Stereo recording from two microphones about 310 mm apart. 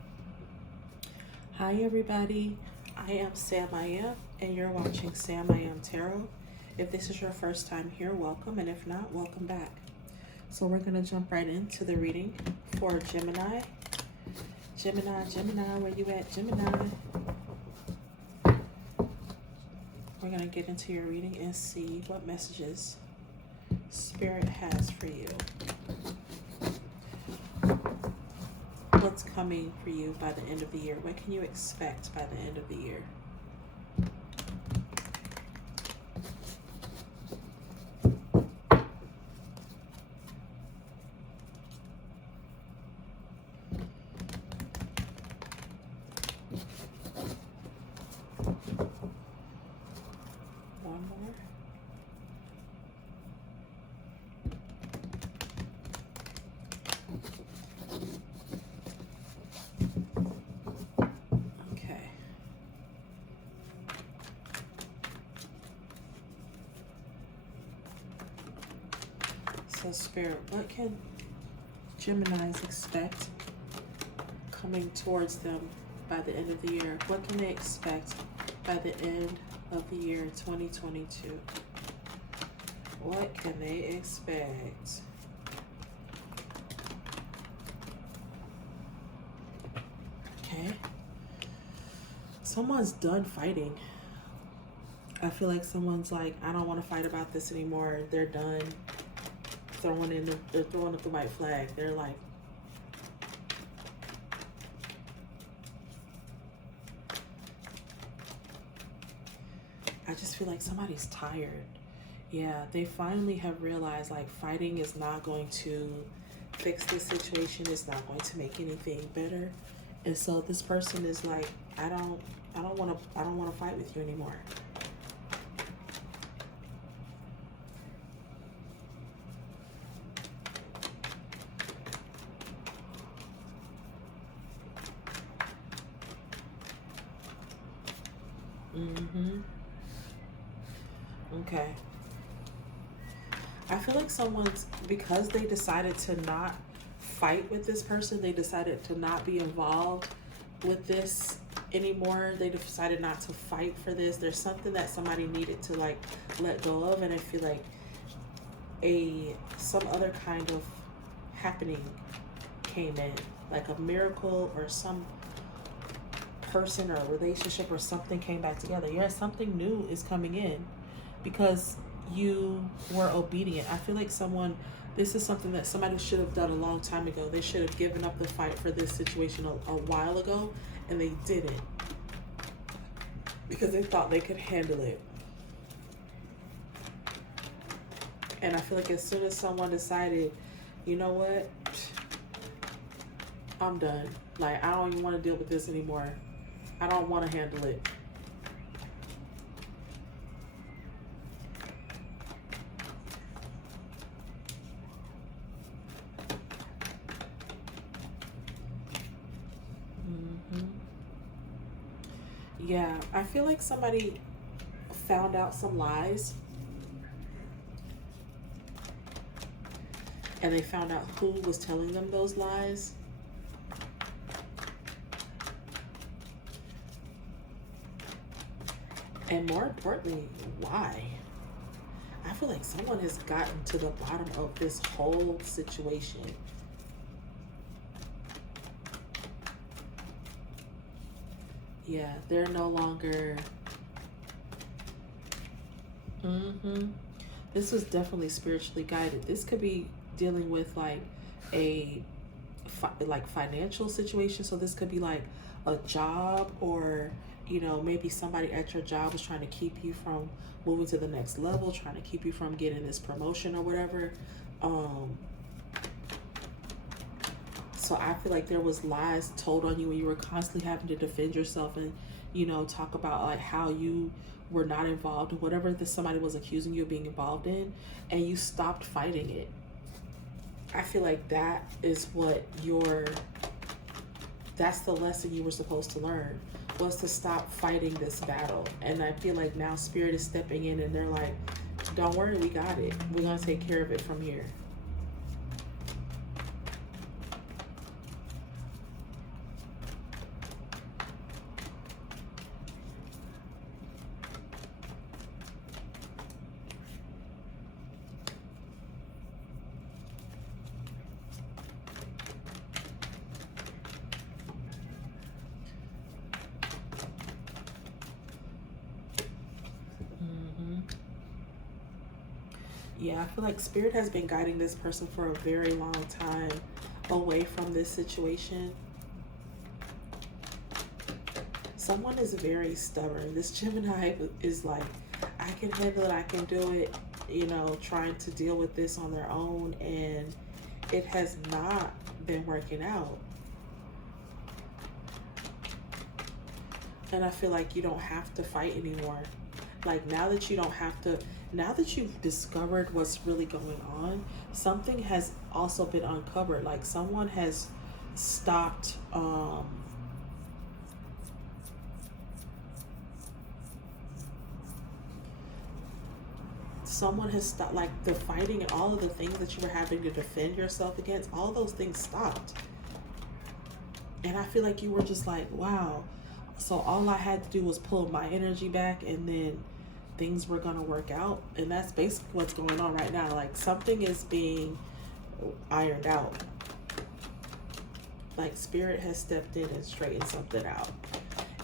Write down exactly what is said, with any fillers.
Hi everybody, I am Sam I Am, and you're watching Sam I Am Tarot. If this is your first time here, welcome, and if not, welcome back. So we're going to jump right into the reading for Gemini. Gemini, Gemini, where you at, Gemini? We're going to get into your reading and see what messages Spirit has for you. What's coming for you by the end of the year? What can you expect by the end of the year? One more. So Spirit, what can Geminis expect coming towards them by the end of the year? What can they expect by the end of the year twenty twenty-two? What can they expect? Okay. Someone's done fighting. I feel like someone's like, I don't want to fight about this anymore. They're done. Throwing in the, they're throwing up the white flag. They're like, I just feel like somebody's tired. Yeah, they finally have realized like fighting is not going to fix this situation. It's not going to make anything better. And so this person is like, I don't, I don't want to, I don't want to fight with you anymore. Mm-hmm. Okay. I feel like someone's, because they decided to not fight with this person, they decided to not be involved with this anymore. They decided not to fight for this. There's something that somebody needed to like let go of, and I feel like a some other kind of happening came in, like a miracle or some person or a relationship or something came back together. Yeah, something new is coming in because you were obedient. I feel like someone, this is something that somebody should have done a long time ago. They should have given up the fight for this situation a, a while ago, and they didn't because they thought they could handle it. And I feel like as soon as someone decided, you know what, I'm done. Like, I don't even want to deal with this anymore. I don't want to handle it. Mm-hmm. Yeah, I feel like somebody found out some lies. And they found out who was telling them those lies. And more importantly, why? I feel like someone has gotten to the bottom of this whole situation. Yeah, they're no longer... Mm-hmm. This was definitely spiritually guided. This could be dealing with like a fi like financial situation. So this could be like a job, or you know, maybe somebody at your job is trying to keep you from moving to the next level, trying to keep you from getting this promotion or whatever. Um, so I feel like there was lies told on you when you were constantly having to defend yourself and, you know, talk about like how you were not involved in whatever this somebody was accusing you of being involved in, and you stopped fighting it. I feel like that is what your, that's the lesson you were supposed to learn, was to stop fighting this battle. And I feel like now Spirit is stepping in and they're like, don't worry, we got it. We're gonna take care of it from here. Yeah, I feel like Spirit has been guiding this person for a very long time away from this situation. Someone is very stubborn. This Gemini is like, I can handle it, I can do it, you know, trying to deal with this on their own, and it has not been working out. And I feel like you don't have to fight anymore. Like now that you don't have to, now that you've discovered what's really going on, something has also been uncovered. Like someone has stopped, um, someone has stopped, like the fighting and all of the things that you were having to defend yourself against, all those things stopped. And I feel like you were just like, wow. So all I had to do was pull my energy back, and then things were gonna work out. And that's basically what's going on right now. Like something is being ironed out. Like Spirit has stepped in and straightened something out.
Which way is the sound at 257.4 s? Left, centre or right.
Right.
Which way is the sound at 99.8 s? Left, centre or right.
Right.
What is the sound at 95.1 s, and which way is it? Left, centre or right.
Speech, right.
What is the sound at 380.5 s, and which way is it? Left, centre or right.
Speech, right.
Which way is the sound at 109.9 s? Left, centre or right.
Right.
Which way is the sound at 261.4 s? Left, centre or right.
Right.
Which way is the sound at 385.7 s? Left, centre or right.
Right.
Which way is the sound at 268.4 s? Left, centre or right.
Right.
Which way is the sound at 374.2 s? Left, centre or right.
Right.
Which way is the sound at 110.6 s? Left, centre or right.
Right.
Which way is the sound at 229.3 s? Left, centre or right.
Right.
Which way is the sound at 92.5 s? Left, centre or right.
Right.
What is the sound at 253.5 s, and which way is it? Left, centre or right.
A woman's voice, right.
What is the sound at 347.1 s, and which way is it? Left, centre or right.
A woman's voice, right.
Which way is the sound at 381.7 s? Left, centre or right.
Right.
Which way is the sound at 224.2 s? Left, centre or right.
Right.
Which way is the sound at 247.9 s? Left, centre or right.
Right.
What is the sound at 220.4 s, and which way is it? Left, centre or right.
A woman's voice, right.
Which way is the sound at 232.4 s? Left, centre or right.
Right.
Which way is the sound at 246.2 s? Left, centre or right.
Right.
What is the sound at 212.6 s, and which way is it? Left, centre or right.
A woman's voice, right.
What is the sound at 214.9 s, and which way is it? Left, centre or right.
A woman's voice, right.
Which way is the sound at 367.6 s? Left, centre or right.
Right.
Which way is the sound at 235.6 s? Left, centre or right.
Right.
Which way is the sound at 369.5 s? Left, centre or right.
Right.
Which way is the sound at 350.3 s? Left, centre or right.
Right.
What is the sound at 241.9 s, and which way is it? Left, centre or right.
Speech, right.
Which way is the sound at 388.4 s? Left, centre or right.
Right.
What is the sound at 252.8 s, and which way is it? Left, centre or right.
Speech, right.